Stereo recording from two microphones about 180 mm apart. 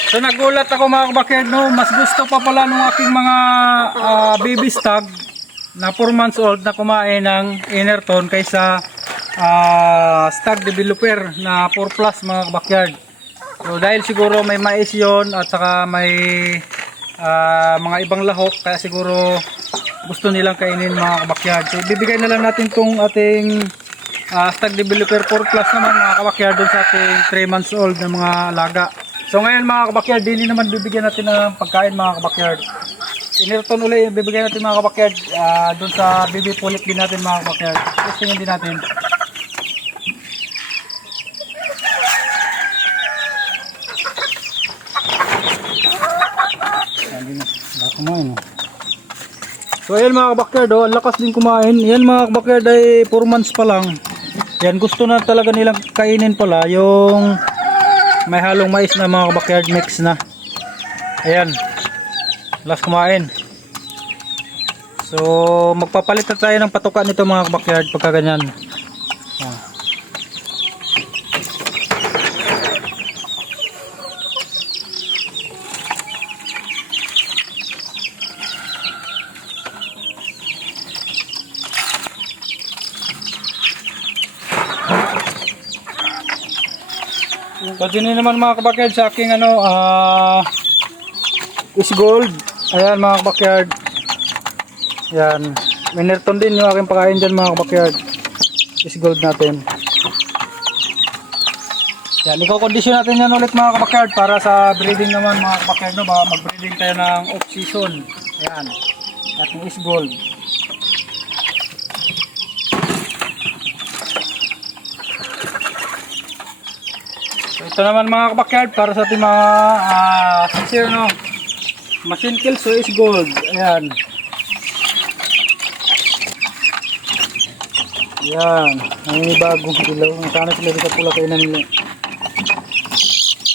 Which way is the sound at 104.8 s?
15° left (ahead or behind).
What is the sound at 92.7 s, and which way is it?
Speech, 10° right (ahead or behind).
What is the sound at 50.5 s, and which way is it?
Speech, 25° left (ahead or behind).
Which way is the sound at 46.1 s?
15° left (ahead or behind).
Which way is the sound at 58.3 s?
5° right (ahead or behind).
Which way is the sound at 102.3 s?
30° right (ahead or behind).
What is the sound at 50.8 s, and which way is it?
Speech, 10° left (ahead or behind).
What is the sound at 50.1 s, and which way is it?
Speech, centre (ahead or behind).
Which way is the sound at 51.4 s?
15° right (ahead or behind).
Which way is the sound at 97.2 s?
25° right (ahead or behind).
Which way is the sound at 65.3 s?
Centre (ahead or behind).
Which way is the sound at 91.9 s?
20° right (ahead or behind).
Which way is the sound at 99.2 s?
15° right (ahead or behind).